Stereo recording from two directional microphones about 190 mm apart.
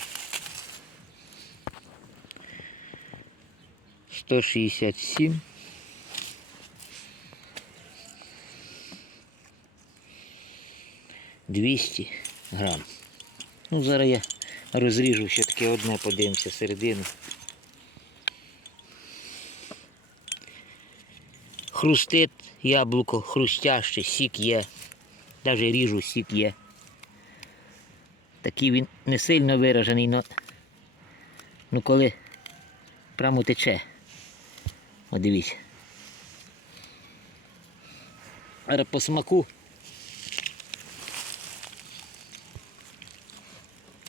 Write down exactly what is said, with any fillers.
сто шістдесят сім. двісті грам. Ну, зараз я розріжу ще таке одне, подивимося середину. Хрустить яблуко, хрустяще, сік є. Навіть ріжу, сік є. Такий він не сильно виражений, але ну, коли прямо тече. О, дивіться. А по смаку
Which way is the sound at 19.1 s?
40° left (ahead or behind).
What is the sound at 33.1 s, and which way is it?
Speech, 70° left (ahead or behind).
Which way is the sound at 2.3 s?
45° left (ahead or behind).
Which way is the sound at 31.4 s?
65° left (ahead or behind).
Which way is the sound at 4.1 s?
45° left (ahead or behind).